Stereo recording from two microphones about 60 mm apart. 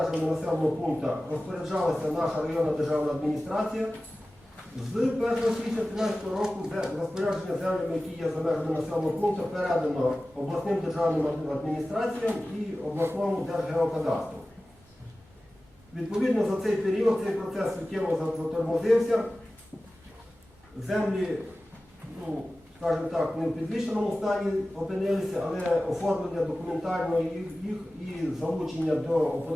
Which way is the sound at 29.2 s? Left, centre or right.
Right.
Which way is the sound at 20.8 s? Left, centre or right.
Centre.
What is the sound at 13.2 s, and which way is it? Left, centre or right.
Speech, centre.